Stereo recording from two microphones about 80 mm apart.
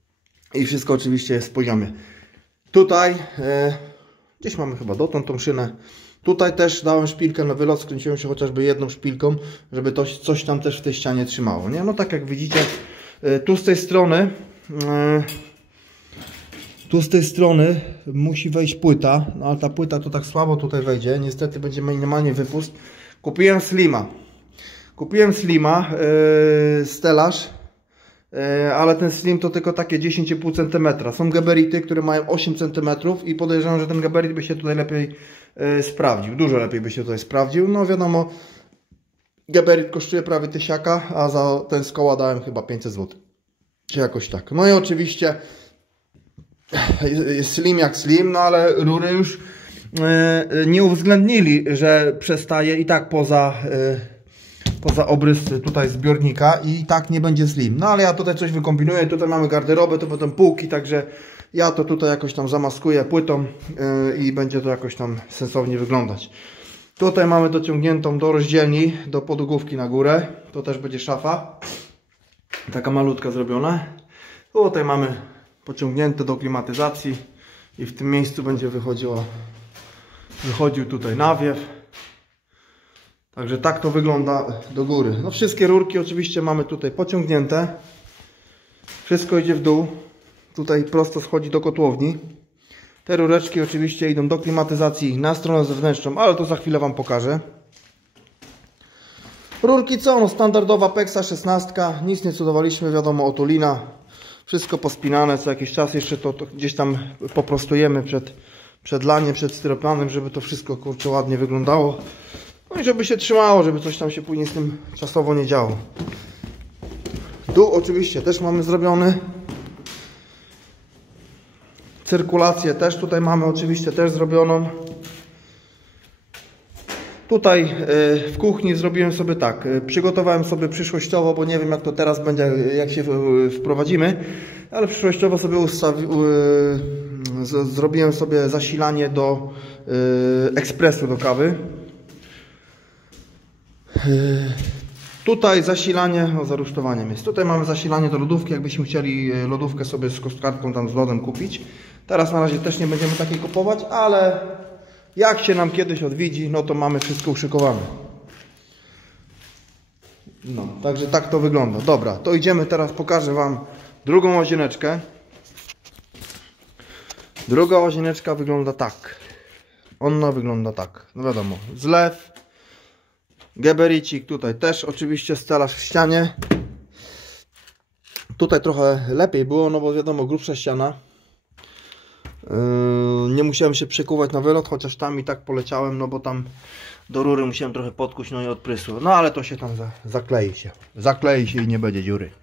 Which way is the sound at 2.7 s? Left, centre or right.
Right.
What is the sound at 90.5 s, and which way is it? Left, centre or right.
Speech, right.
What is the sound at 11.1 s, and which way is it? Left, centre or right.
Speech, right.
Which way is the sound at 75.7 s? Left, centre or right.
Right.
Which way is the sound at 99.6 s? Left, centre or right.
Right.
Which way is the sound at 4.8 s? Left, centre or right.
Right.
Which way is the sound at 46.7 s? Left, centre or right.
Right.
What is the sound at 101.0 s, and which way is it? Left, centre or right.
Speech, right.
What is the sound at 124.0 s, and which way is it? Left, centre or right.
Speech, centre.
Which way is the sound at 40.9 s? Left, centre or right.
Right.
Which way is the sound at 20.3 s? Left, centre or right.
Right.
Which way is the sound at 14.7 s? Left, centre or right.
Right.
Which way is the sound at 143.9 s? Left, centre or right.
Right.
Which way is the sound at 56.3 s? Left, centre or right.
Right.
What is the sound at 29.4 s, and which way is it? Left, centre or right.
Speech, right.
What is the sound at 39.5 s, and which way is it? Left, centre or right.
Speech, right.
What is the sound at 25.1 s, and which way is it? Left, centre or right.
Speech, right.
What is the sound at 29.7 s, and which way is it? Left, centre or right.
Speech, right.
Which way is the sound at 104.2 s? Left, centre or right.
Right.